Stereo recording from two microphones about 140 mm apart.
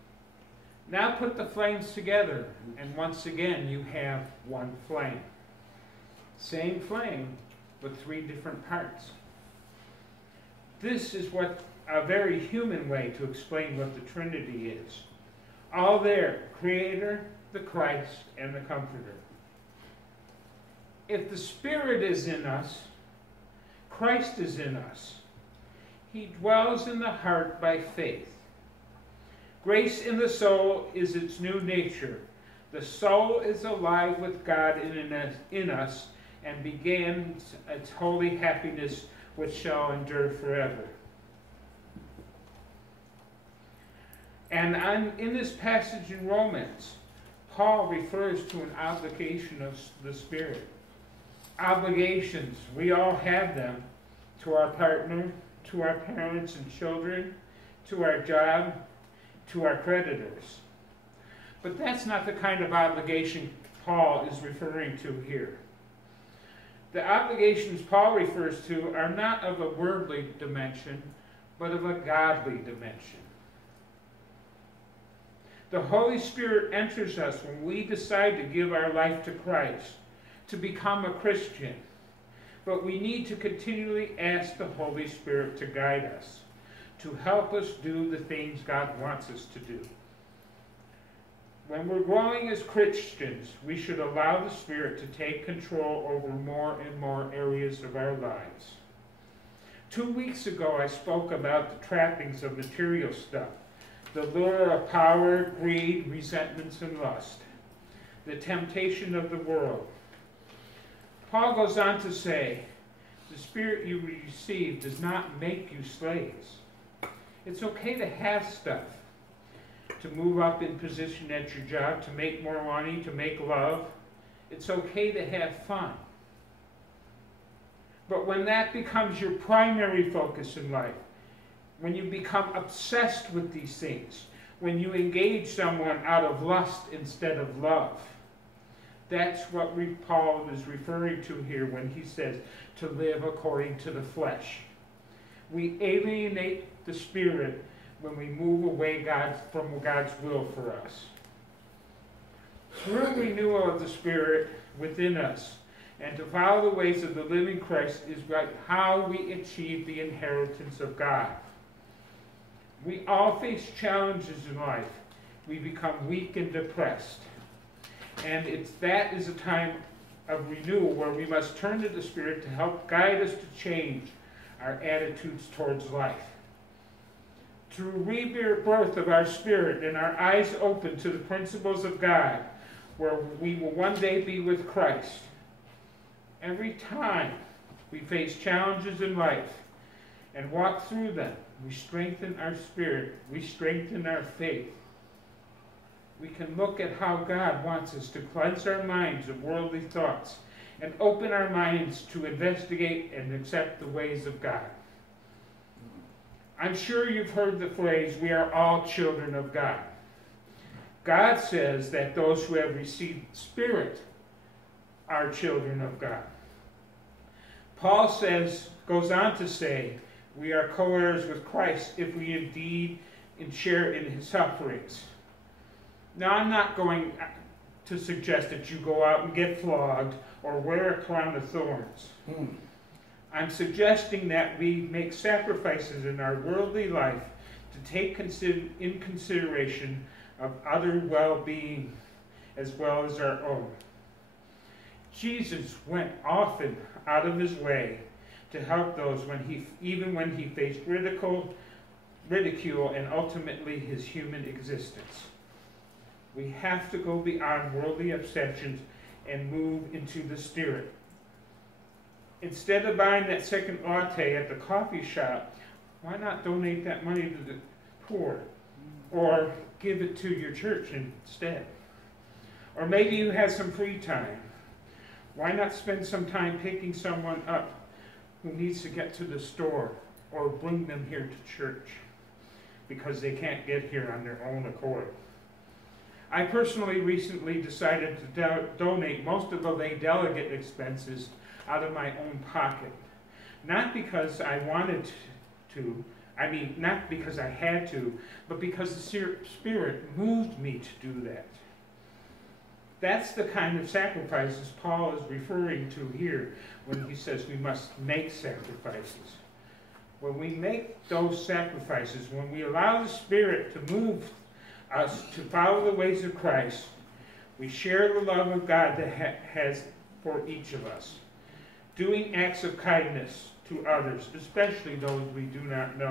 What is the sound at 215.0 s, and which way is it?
A man's voice, 5° left (ahead or behind).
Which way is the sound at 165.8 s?
5° left (ahead or behind).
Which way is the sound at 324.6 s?
10° left (ahead or behind).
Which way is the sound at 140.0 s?
5° left (ahead or behind).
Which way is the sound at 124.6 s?
5° left (ahead or behind).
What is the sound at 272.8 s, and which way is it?
Speech, 5° left (ahead or behind).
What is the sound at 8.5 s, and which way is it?
Speech, centre (ahead or behind).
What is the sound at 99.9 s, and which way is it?
Speech, 5° left (ahead or behind).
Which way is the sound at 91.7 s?
5° left (ahead or behind).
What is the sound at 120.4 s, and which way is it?
A man's voice, 5° left (ahead or behind).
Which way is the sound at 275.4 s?
5° left (ahead or behind).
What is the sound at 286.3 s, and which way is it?
Speech, 5° left (ahead or behind).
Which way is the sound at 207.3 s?
5° left (ahead or behind).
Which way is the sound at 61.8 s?
5° left (ahead or behind).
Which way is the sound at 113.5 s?
5° left (ahead or behind).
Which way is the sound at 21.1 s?
5° left (ahead or behind).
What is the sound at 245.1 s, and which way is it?
A man's voice, 5° left (ahead or behind).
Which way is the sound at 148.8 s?
5° left (ahead or behind).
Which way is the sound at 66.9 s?
5° left (ahead or behind).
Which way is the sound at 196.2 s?
10° left (ahead or behind).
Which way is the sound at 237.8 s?
5° left (ahead or behind).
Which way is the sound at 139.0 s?
5° left (ahead or behind).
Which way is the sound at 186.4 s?
5° left (ahead or behind).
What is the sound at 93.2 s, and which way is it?
Speech, 5° left (ahead or behind).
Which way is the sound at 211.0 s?
5° left (ahead or behind).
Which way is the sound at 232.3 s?
45° right (ahead or behind).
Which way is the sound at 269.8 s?
5° left (ahead or behind).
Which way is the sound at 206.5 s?
5° left (ahead or behind).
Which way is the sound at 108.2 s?
5° left (ahead or behind).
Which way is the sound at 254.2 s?
5° left (ahead or behind).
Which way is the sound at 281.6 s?
5° left (ahead or behind).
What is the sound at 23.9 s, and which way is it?
Speech, 5° left (ahead or behind).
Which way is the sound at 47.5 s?
5° left (ahead or behind).